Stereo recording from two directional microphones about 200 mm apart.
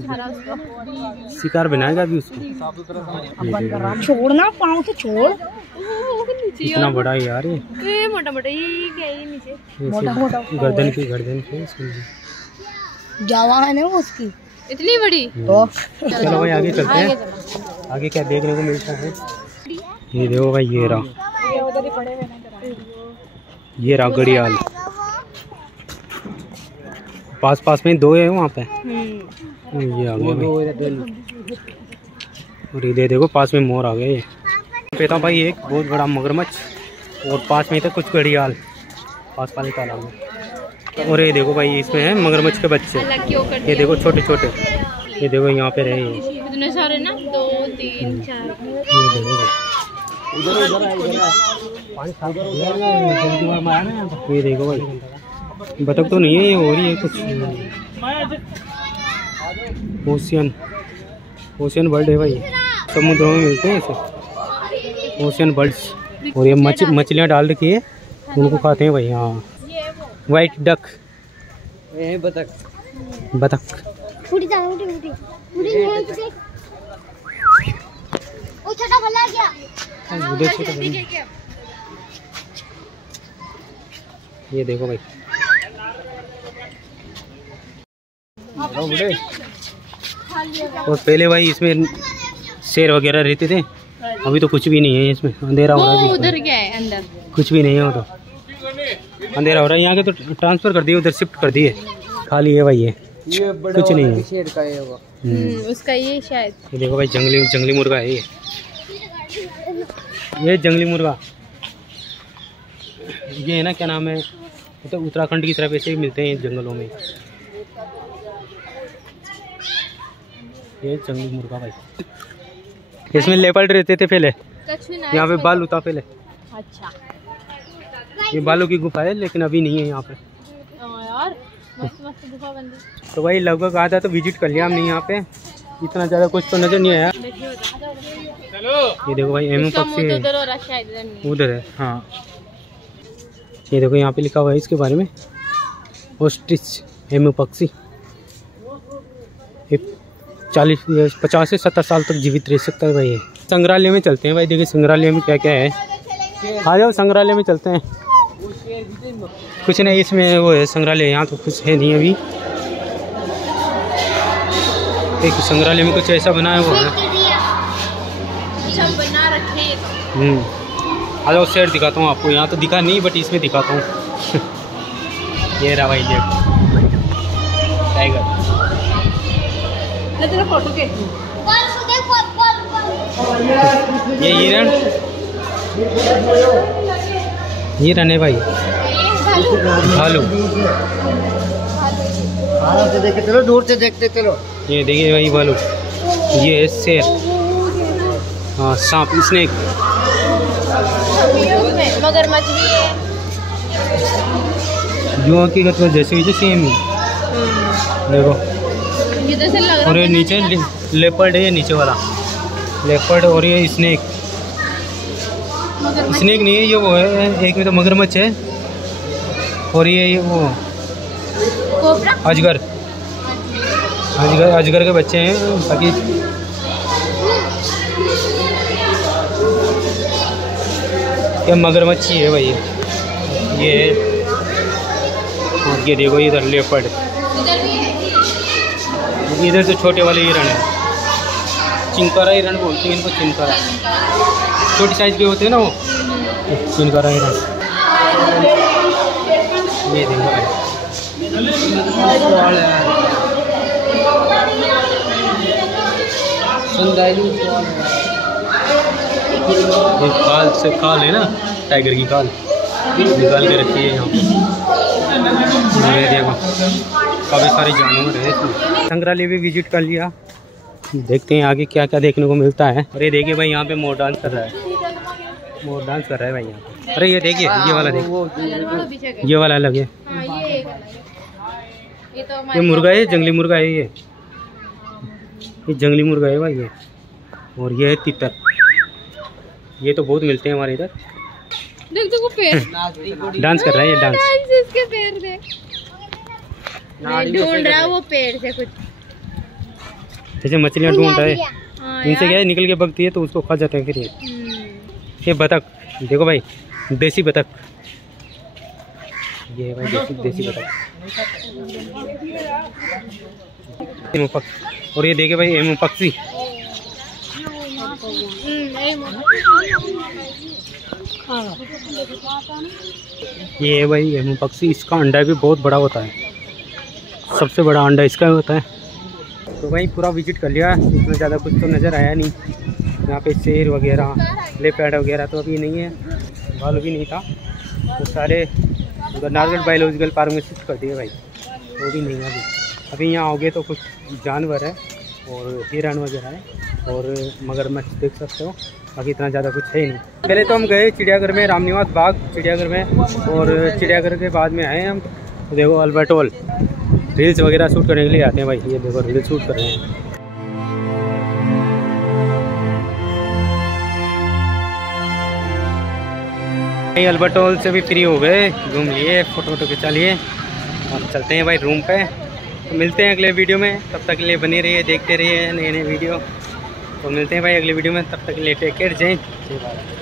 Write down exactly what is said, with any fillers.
शिकार बनाएगा अभी उसको। छोड़ना पाँव तो छोड़। इतना बड़ा यार ये मोटा मोटा ये क्या है नीचे मोटा मोटा गर्दन की गर्दन की जवान है वो उसकी इतनी बड़ी। तो चलो भाई आगे चलते हैं, आगे क्या देखने को मिलता है। ये देखो भाई ये रहा ये रहा घड़ियाल, पास पास में दो है वहाँ पे। ये आ गया और ये देखो पास में मोर आ गए। ये पेता भाई एक बहुत बड़ा मगरमच्छ और पास में था कुछ घड़ियाल पास पाले तालाब में। और ये देखो भाई इसमें है मगरमच्छ के बच्चे, ये देखो छोटे छोटे, ये देखो यहाँ पे रहे इतने सारे ना, दो तीन चार। ये देखो ये देखो भाई बतख तो नहीं है ये, हो रही है कुछ ओशियन ओशियन बर्ड है भाई, समुद्रों में मिलते हैं ऐसे ओशियन बर्ड्स। और ये मछ मछलियाँ डाल रखी है उनको खाते हैं भाई। हाँ वाइट डक बतख बतख ये देखो भाई और पहले भाई इसमें शेर वगैरह रहते थे, अभी तो कुछ भी नहीं है इसमें, अंधेरा हो रहा है। उधर क्या है अंदर? कुछ भी नहीं है, वो तो अंधेरा हो रहा है। यहाँ के तो ट्रांसफर कर दिए, उधर शिफ्ट कर दिए, खाली है भाई ये, ये कुछ नहीं है। शेर का है वो उसका ये शायद। ये देखो भाई जंगली जंगली मुर्गा है ये ये जंगली मुर्गा ये है ना, क्या नाम है, तो उत्तराखंड की तरफ ऐसे ही मिलते हैं जंगलों में। ये जंगली मुर्गा भाई, इसमें लेपर्ड रहते थे पहले, यहाँ पे बालू था पहले। अच्छा ये बालू की गुफा है लेकिन अभी नहीं है यहाँ पे यार, मस्त मस्त गुफा बन गई। तो भाई लगभग आधा तो विजिट कर लिया हमने यहाँ पे, इतना ज्यादा कुछ तो नजर नहीं आया। ये देखो भाई एमू पक्षी है उधर है। हाँ ये देखो यहाँ पे लिखा हुआ है इसके बारे में, ऑस्ट्रिच एमू पक्षी चालीस पचास से सत्तर साल तक जीवित रह सकता है भाई। संग्रहालय में चलते हैं भाई, देखिए संग्रहालय में क्या क्या है। आ जाओ संग्रहालय में चलते हैं। कुछ नहीं इसमें वो है संग्रहालय, यहाँ तो कुछ है नहीं अभी। एक संग्रहालय में कुछ ऐसा बना है वो है। हम्म आ जाओ शेर दिखाता हूँ आपको, यहाँ तो दिखा नहीं बट इसमें दिखाता हूँ। ये रहा भाई टाइगर। ये हिरण हिरण है भाई, भालू। देखे चलो दूर से देखते चलो। ये देखिए भाई भालू, ये है शेर। हाँ सांप, स्नेक, मगरमच्छ भी है। जो हकीकत में जैसे ही सेम ही देखो, ये तो लग रहा। और ये नीचे लेपर्ड है, ये नीचे वाला लेपर्ड, और ये स्नेक स्नेक नहीं है, ये वो है, एक में तो मगरमच्छ है, और ये ये वो कोबरा अजगर अजगर अजगर के बच्चे हैं। बाकी ये मगरमच्छ है भाई, ये ये देखो इधर लेपर्ड, इधर से छोटे वाले हिरण है, चिंकारा हिरण बोलते हैं इनको, चिंकारा छोटी साइज के होते हैं ना वो, चिंकारा हिरण। ये देखो ये खाल से खाल है ना, टाइगर की खाल निकाल के रखी है यहाँ पे। देखो काफ़ी सारे जानवर हैं इसमें। संग्रहालय भी विजिट कर लिया, देखते हैं आगे क्या क्या देखने को मिलता है। अरे देखिए भाई यहाँ पे मोर डांस कर रहा है, मोर डांस कर रहा है भाई यहाँ पे। अरे ये देखिए ये वाला देखिए, ये वाला अलग है, ये मुर्गा है, जंगली मुर्गा है, ये ये जंगली मुर्गा है भाई ये। और ये है तितर, ये तो बहुत मिलते हैं हमारे इधर। देख देखो पैर डांस कर रहा है ये, डांस इसके पैर से ढूंढ रहा है वो पैर से कुछ, जैसे मछलियाँ ढूंढ रहा है, इनसे क्या है निकल के बगती है तो उसको खा जाते हैं फिर ये। ये बतख देखो भाई, देसी बतख, ये भाई देसी देसी बतख। और ये देखे भाई एमो पक्षी, ये भाई एमो पक्षी, इसका अंडा भी बहुत बड़ा होता है, सबसे बड़ा अंडा इसका होता है। तो भाई पूरा विजिट कर लिया, इसमें ज़्यादा कुछ तो नज़र आया नहीं। यहाँ पे शेर वगैरह, लेपर्ड वगैरह तो अभी नहीं है, भालू भी नहीं था, तो सारे उधर नारगढ़ बायोलॉजिकल पार्क में शिफ्ट कर दिए भाई, वो भी नहीं है अभी। अभी यहाँ आओगे तो कुछ जानवर है और हिरण वगैरह है और मगरमच्छ देख सकते हो, बाकी इतना ज़्यादा कुछ है ही नहीं। पहले तो हम गए चिड़ियाघर में, रामनिवास बाग चिड़ियाघर में, और चिड़ियाघर के बाद में आए हम तो देखो अल्बर्ट हॉल, रील्स वगैरह शूट करने के लिए आते हैं भाई, ये देखो रील्स शूट कर रहे हैं। अल्बर्ट हॉल से भी फ्री हो गए, घूम लिए, फोटो वोटो खिंचा लिए, और चलते हैं भाई रूम पे। तो मिलते हैं अगले वीडियो में, तब तक के लिए बने रहिए, देखते रहिए नए नए वीडियो। तो मिलते हैं भाई अगले वीडियो में, तब तक के लिए टेक केयर, जय जय भारत।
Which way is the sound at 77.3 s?
20° right (ahead or behind).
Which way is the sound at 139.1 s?
5° left (ahead or behind).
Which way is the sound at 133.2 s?
10° left (ahead or behind).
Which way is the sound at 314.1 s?
10° left (ahead or behind).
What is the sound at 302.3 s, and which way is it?
Speech, 10° left (ahead or behind).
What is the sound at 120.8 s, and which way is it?
Speech, 10° right (ahead or behind).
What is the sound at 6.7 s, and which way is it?
Speech, 15° left (ahead or behind).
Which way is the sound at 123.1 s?
15° left (ahead or behind).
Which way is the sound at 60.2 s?
5° left (ahead or behind).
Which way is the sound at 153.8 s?
15° right (ahead or behind).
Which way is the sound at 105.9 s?
55° left (ahead or behind).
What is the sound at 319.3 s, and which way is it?
Speech, 5° left (ahead or behind).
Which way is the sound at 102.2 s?
25° right (ahead or behind).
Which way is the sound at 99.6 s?
35° left (ahead or behind).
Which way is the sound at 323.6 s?
5° left (ahead or behind).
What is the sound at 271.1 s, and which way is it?
Speech, centre (ahead or behind).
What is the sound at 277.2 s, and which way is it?
Speech, centre (ahead or behind).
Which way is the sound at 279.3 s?
5° left (ahead or behind).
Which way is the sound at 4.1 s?
30° left (ahead or behind).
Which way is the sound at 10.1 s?
15° left (ahead or behind).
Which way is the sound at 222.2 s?
5° left (ahead or behind).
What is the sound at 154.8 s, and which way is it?
Speech, 5° right (ahead or behind).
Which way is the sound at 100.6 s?
20° left (ahead or behind).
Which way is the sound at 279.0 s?
40° left (ahead or behind).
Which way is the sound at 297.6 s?
60° left (ahead or behind).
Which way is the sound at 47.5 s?
55° left (ahead or behind).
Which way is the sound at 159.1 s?
20° left (ahead or behind).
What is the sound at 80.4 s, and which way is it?
Speech, 20° right (ahead or behind).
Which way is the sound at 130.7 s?
20° right (ahead or behind).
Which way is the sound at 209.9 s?
5° left (ahead or behind).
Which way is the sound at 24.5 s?
40° left (ahead or behind).